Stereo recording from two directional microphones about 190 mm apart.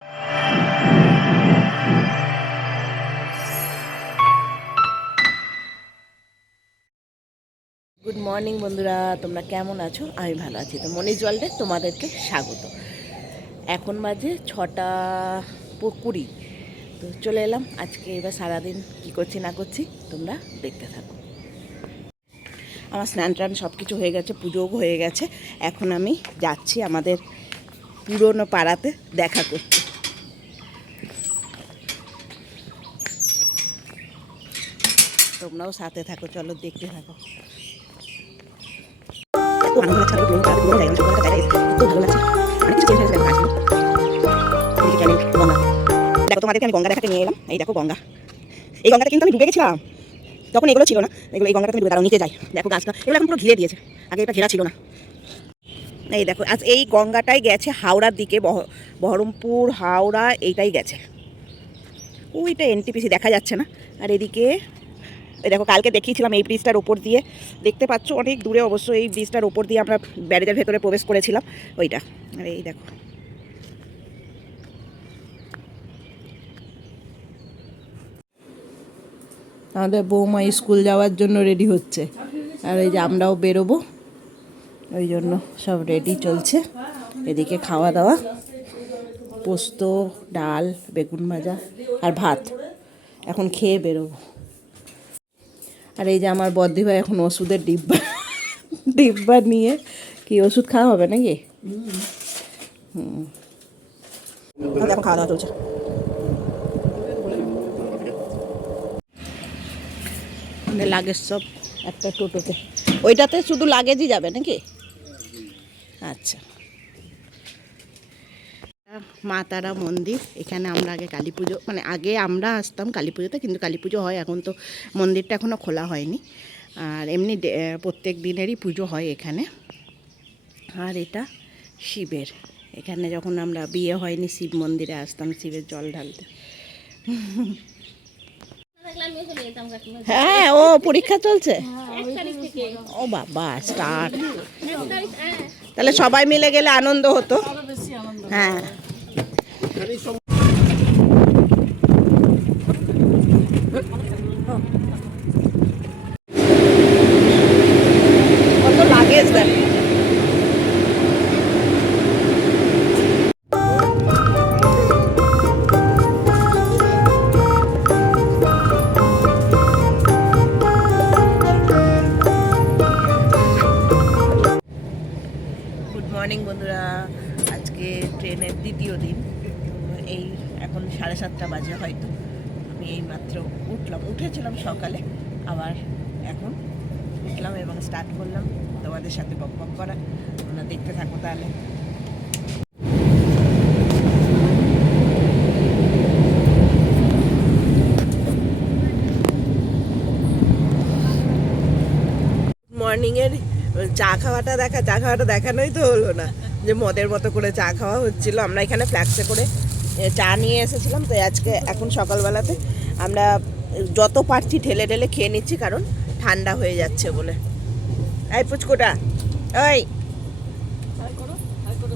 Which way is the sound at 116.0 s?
25° left (ahead or behind).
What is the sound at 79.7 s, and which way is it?
Speech, 5° left (ahead or behind).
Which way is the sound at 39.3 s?
Centre (ahead or behind).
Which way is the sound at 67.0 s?
5° left (ahead or behind).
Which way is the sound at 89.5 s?
Centre (ahead or behind).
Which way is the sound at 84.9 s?
10° left (ahead or behind).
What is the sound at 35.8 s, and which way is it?
Speech, 10° left (ahead or behind).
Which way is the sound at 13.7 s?
10° left (ahead or behind).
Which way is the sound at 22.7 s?
10° left (ahead or behind).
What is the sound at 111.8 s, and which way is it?
Speech, 30° left (ahead or behind).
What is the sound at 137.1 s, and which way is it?
Speech, centre (ahead or behind).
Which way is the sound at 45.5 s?
Centre (ahead or behind).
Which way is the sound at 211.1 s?
25° left (ahead or behind).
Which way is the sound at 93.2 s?
15° right (ahead or behind).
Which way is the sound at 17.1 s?
10° left (ahead or behind).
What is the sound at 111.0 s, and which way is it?
Speech, 10° left (ahead or behind).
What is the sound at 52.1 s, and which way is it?
Speech, centre (ahead or behind).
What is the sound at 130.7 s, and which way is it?
Speech, 10° left (ahead or behind).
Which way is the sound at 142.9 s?
15° right (ahead or behind).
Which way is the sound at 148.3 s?
15° left (ahead or behind).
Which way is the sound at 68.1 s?
10° right (ahead or behind).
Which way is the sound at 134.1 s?
10° left (ahead or behind).